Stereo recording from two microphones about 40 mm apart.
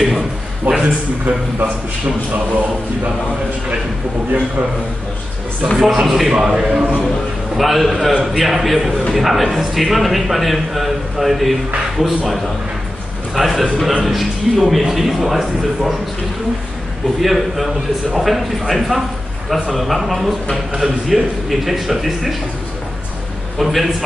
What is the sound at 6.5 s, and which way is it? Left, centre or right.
A man's voice, right.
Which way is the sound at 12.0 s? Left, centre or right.
Centre.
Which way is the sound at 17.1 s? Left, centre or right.
Centre.